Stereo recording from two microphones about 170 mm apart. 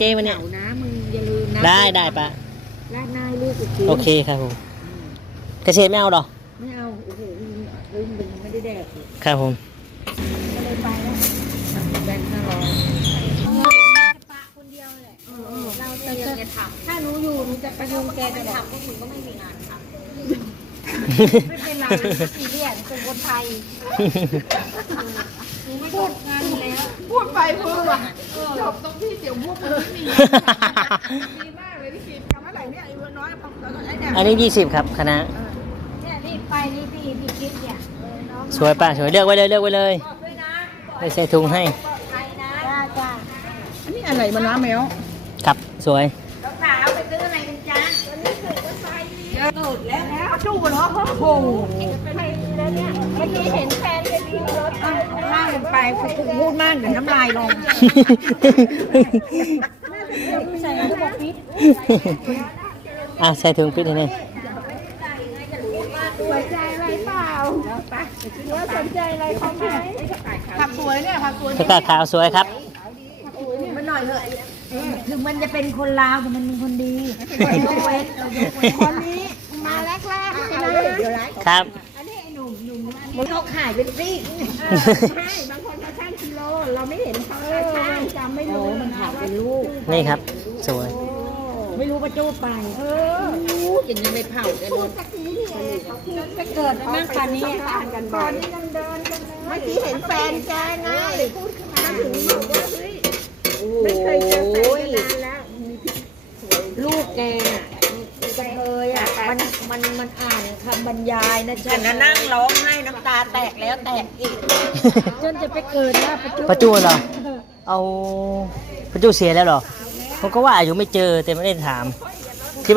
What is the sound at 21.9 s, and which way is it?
Speech, 5° right (ahead or behind).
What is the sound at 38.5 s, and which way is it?
Speech, 10° right (ahead or behind).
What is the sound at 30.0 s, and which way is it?
Speech, 15° right (ahead or behind).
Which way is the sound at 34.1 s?
25° right (ahead or behind).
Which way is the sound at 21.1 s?
20° right (ahead or behind).